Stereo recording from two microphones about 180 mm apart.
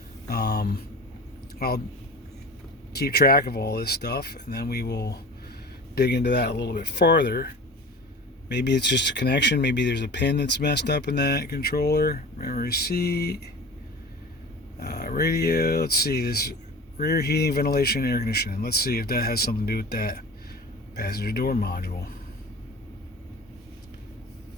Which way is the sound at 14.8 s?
60° left (ahead or behind).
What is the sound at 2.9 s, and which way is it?
Speech, 60° left (ahead or behind).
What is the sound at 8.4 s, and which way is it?
Speech, 75° left (ahead or behind).